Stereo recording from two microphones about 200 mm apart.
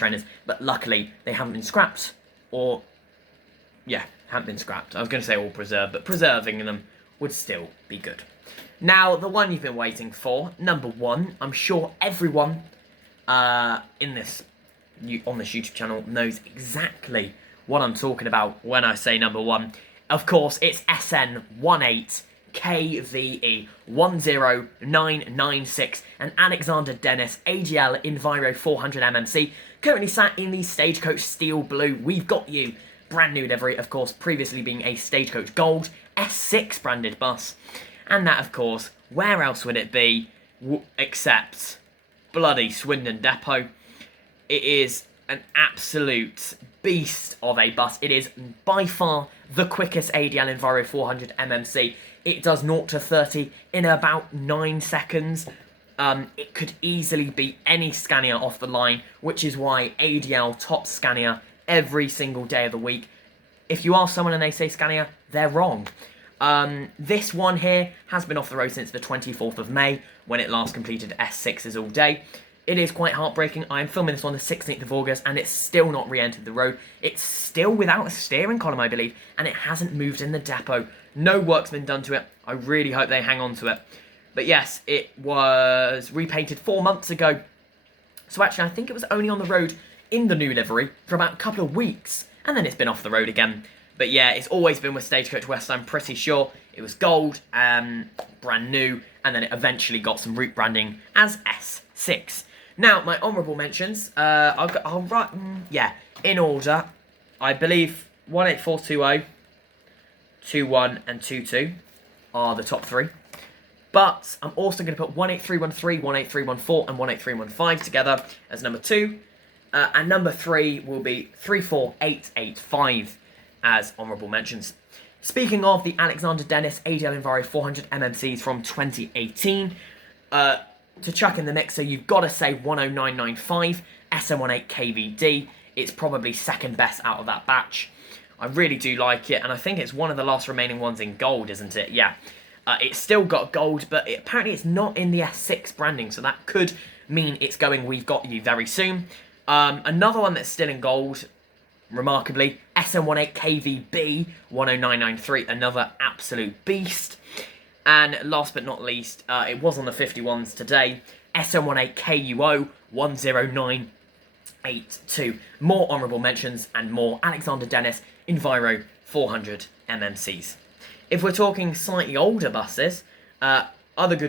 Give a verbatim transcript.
trainers, but luckily they haven't been scrapped, or, yeah, haven't been scrapped. I was going to say all preserved, but preserving them would still be good. Now, the one you've been waiting for, number one, I'm sure everyone uh, in this on this YouTube channel knows exactly what I'm talking about when I say number one. Of course, it's S N eighteen K V E one zero nine nine six and Alexander Dennis A G L Enviro four hundred M M C, currently sat in the Stagecoach Steel Blue. We've got you. Brand new livery, of course, previously being a Stagecoach Gold S six branded bus. And that, of course, where else would it be w except bloody Swindon Depot? It is an absolute beast of a bus. It is by far the quickest A D L Enviro four hundred M M C. It does zero to thirty in about nine seconds. Um, it could easily beat any Scania off the line, which is why A D L tops Scania every single day of the week. If you ask someone and they say Scania, they're wrong. Um, this one here has been off the road since the twenty-fourth of May, when it last completed S sixes all day. It is quite heartbreaking. I'm filming this on the sixteenth of August, and it's still not re-entered the road. It's still without a steering column, I believe, and it hasn't moved in the depot. No work's been done to it. I really hope they hang on to it. But yes, it was repainted four months ago. So actually, I think it was only on the road in the new livery for about a couple of weeks, and then it's been off the road again. But yeah, it's always been with Stagecoach West, I'm pretty sure. It was gold, um, brand new, and then it eventually got some route branding as S six. Now, my honourable mentions, uh, I'll, I'll write, mm, yeah, in order. I believe one eight four two zero, two one, and two two are the top three. But I'm also going to put one eight three one three, one eight three one four, and one eight three one five together as number two. Uh, and number three will be three four eight eight five as honourable mentions. Speaking of the Alexander Dennis A D L Enviro four hundred M M Cs from twenty eighteen, uh, to chuck in the mixer, you've got to say one oh nine nine five S N eighteen K V D. It's probably second best out of that batch. I really do like it, and I think it's one of the last remaining ones in gold, isn't it? Yeah. Uh, it's still got gold, but it, apparently it's not in the S six branding, so that could mean it's going We've Got You very soon. Um, another one that's still in gold, remarkably, S N eighteen K V B one oh nine nine three, another absolute beast. And last but not least, uh, it was on the fifty-ones today, S N eighteen K U O one oh nine eight two. More honourable mentions and more Alexander Dennis Enviro four hundred M M Cs. If we're talking slightly older buses, uh, other good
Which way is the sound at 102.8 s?
5° left (ahead or behind).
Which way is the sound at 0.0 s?
15° left (ahead or behind).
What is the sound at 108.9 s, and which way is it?
Speech, 5° left (ahead or behind).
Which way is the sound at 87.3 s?
10° left (ahead or behind).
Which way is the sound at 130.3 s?
Centre (ahead or behind).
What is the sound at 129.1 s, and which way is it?
Speech, 25° right (ahead or behind).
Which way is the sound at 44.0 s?
Centre (ahead or behind).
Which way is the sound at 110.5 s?
5° left (ahead or behind).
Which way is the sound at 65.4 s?
10° left (ahead or behind).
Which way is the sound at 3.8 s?
10° left (ahead or behind).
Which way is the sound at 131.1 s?
10° left (ahead or behind).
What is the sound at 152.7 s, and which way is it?
Speech, 10° left (ahead or behind).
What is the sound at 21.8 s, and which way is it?
Speech, 10° left (ahead or behind).